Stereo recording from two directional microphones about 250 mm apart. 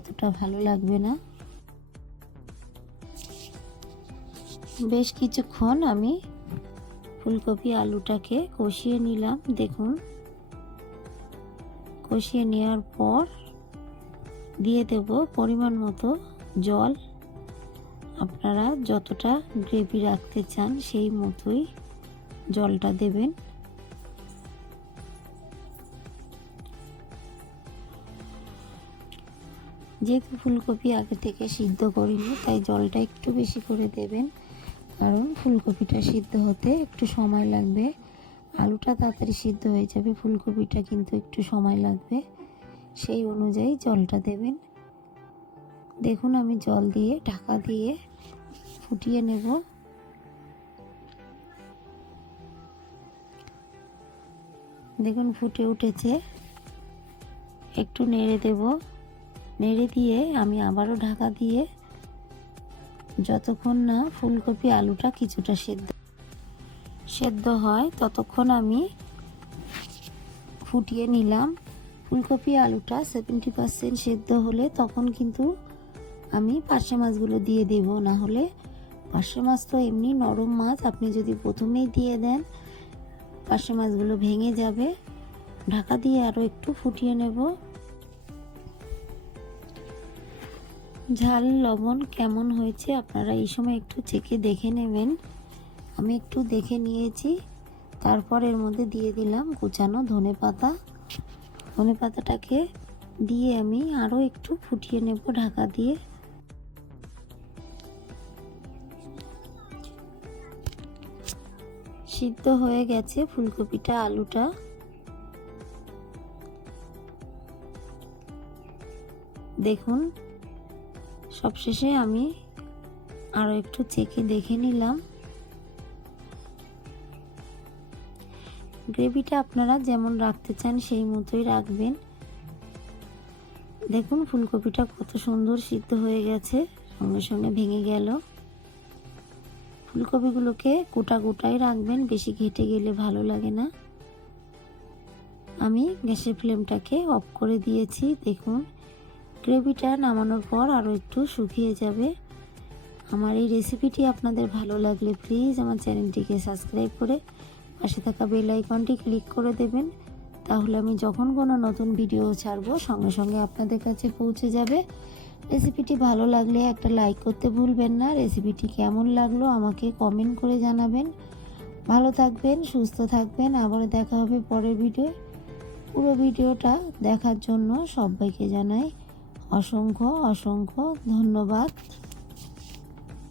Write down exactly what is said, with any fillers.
এতটা ভালো লাগবে না। বেশ কিছুক্ষণ আমি ফুলকপি আলুটাকে কষিয়ে নিলাম। দেখুন, কষিয়ে নেওয়ার পর দিয়ে দেব পরিমাণ মতো জল। আপনারা যতটা গ্রেভি রাখতে চান সেই মতোই জলটা দেবেন। যেহেতু ফুলকপি আগে থেকে সিদ্ধ করিনি তাই জলটা একটু বেশি করে দেবেন, কারণ ফুলকপিটা সিদ্ধ হতে একটু সময় লাগবে। আলুটা তাড়াতাড়ি সিদ্ধ হয়ে যাবে, ফুলকপিটা কিন্তু একটু সময় লাগবে, সেই অনুযায়ী জলটা দেবেন। দেখুন আমি জল দিয়ে ঢাকা দিয়ে ফুটিয়ে নেব। দেখুন ফুটে উঠেছে, একটু নেড়ে দেব। নেড়ে দিয়ে আমি আবারও ঢাকা দিয়ে যতক্ষণ না ফুলকপি আলুটা কিছুটা সেদ্ধ সেদ্ধ হয় ততক্ষণ আমি ফুটিয়ে নিলাম। ফুলকপি আলুটা সেভেন্টি পার্সেন্ট সেদ্ধ হলে তখন কিন্তু আমি পার্শে মাছগুলো দিয়ে দেব, না হলে পার্শে মাছ তো এমনি নরম মাছ, আপনি যদি প্রথমেই দিয়ে দেন পার্শে মাছগুলো ভেঙে যাবে। ঢাকা দিয়ে আরও একটু ফুটিয়ে নেব। ঝাল লবণ কেমন হয়েছে আপনারা এই সময় একটু চেখে দেখে নেবেন। আমি একটু দেখে নিয়েছি, তারপর এর মধ্যে দিয়ে দিলাম কুচানো ধনে পাতা। ধনে পাতাটাকে দিয়ে আমি আরও একটু ফুটিয়ে নেব ঢাকা দিয়ে। সিদ্ধ হয়ে গেছে ফুলকপিটা আলুটা। দেখুন সবশেষে আমি আরও একটু চেখে দেখে নিলাম। গ্রেভিটা আপনারা যেমন রাখতে চান সেই মতোই রাখবেন। দেখুন ফুলকপিটা কত সুন্দর সিদ্ধ হয়ে গেছে, সঙ্গে সঙ্গে ভেঙে গেল। ফুলকপিগুলোকে গোটা গোটাই রাখবেন, বেশি ঘেটে গেলে ভালো লাগে না। আমি গ্যাসের ফ্লেমটাকে অফ করে দিয়েছি। দেখুন গ্রেভিটা নামানোর পর আরও একটু শুকিয়ে যাবে। আমার এই রেসিপিটি আপনাদের ভালো লাগলে প্লিজ আমার চ্যানেলটিকে সাবস্ক্রাইব করে পাশে থাকা বেল আইকনটি ক্লিক করে দেবেন, তাহলে আমি যখন কোনো নতুন ভিডিও ছাড়বো সঙ্গে সঙ্গে আপনাদের কাছে পৌঁছে যাবে। রেসিপিটি ভালো লাগলে একটা লাইক করতে ভুলবেন না। রেসিপিটি কেমন লাগলো আমাকে কমেন্ট করে জানাবেন। ভালো থাকবেন, সুস্থ থাকবেন। আবার দেখা হবে পরের ভিডিও। পুরো ভিডিওটা দেখার জন্য সবাইকে জানাই অসংখ্য অসংখ্য ধন্যবাদ।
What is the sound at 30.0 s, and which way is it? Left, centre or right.
Speech, left.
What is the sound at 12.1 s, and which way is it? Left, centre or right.
Speech, left.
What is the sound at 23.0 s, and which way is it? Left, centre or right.
Speech, left.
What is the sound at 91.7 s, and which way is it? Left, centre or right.
A woman's voice, left.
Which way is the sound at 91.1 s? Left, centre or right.
Left.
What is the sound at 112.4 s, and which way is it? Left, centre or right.
Speech, left.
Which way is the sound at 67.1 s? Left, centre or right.
Left.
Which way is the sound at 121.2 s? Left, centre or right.
Left.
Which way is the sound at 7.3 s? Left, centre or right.
Left.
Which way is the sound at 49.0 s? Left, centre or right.
Left.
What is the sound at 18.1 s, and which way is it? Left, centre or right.
A woman's voice, left.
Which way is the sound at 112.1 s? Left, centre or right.
Left.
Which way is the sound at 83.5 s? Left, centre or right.
Left.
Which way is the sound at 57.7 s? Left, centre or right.
Left.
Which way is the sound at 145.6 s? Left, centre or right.
Left.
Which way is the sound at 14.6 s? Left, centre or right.
Left.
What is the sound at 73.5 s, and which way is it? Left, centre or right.
Speech, left.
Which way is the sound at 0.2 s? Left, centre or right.
Left.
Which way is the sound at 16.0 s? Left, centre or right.
Left.